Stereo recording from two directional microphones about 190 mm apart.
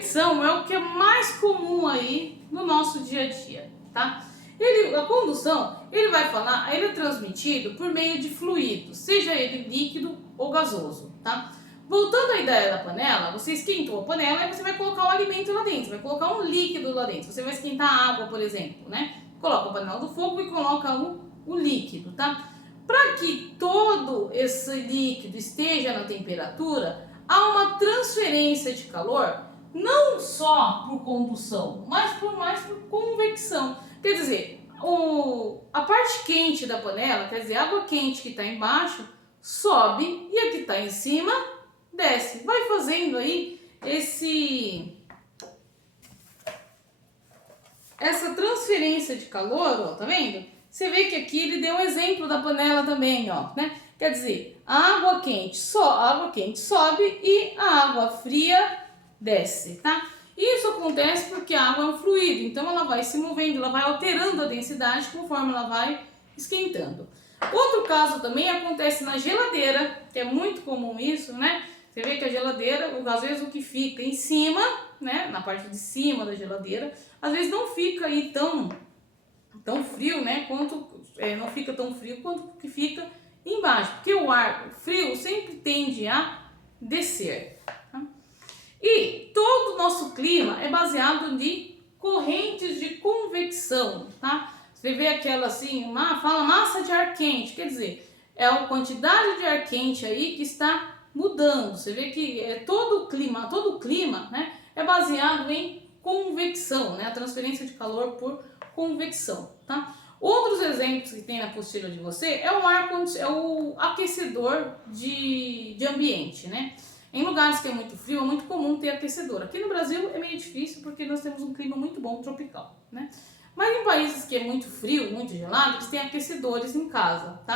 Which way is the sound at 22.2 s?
15° left (ahead or behind).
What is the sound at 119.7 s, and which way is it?
A woman's voice, 20° left (ahead or behind).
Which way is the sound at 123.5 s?
15° left (ahead or behind).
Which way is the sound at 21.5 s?
15° left (ahead or behind).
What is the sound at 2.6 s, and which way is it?
A woman's voice, 15° left (ahead or behind).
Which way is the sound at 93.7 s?
15° left (ahead or behind).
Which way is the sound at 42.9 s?
15° left (ahead or behind).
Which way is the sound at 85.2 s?
15° left (ahead or behind).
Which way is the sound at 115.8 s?
20° left (ahead or behind).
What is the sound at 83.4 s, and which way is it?
A woman's voice, 15° left (ahead or behind).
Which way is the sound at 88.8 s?
15° left (ahead or behind).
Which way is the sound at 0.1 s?
10° left (ahead or behind).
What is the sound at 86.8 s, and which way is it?
A woman's voice, 15° left (ahead or behind).